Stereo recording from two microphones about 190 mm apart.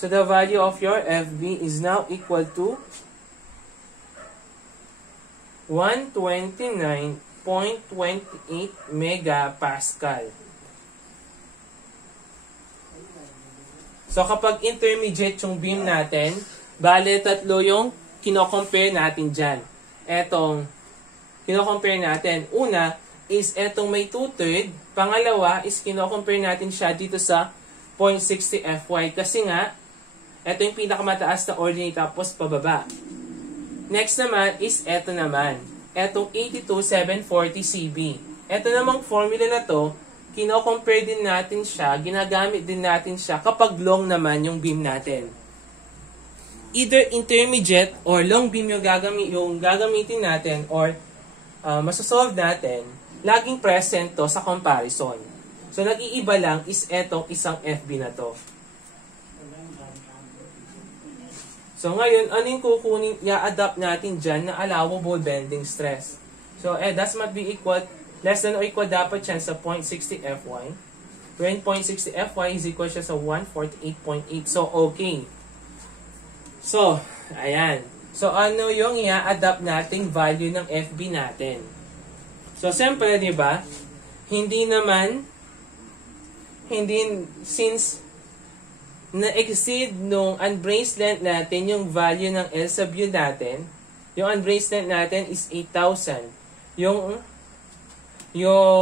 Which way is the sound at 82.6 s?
40° right (ahead or behind).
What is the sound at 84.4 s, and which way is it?
Speech, 25° right (ahead or behind).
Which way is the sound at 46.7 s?
45° right (ahead or behind).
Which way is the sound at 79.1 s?
10° right (ahead or behind).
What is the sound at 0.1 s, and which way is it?
A man's voice, 10° right (ahead or behind).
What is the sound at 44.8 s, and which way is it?
Speech, 45° right (ahead or behind).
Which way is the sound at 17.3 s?
25° right (ahead or behind).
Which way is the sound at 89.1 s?
15° right (ahead or behind).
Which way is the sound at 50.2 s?
20° right (ahead or behind).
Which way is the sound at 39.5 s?
10° right (ahead or behind).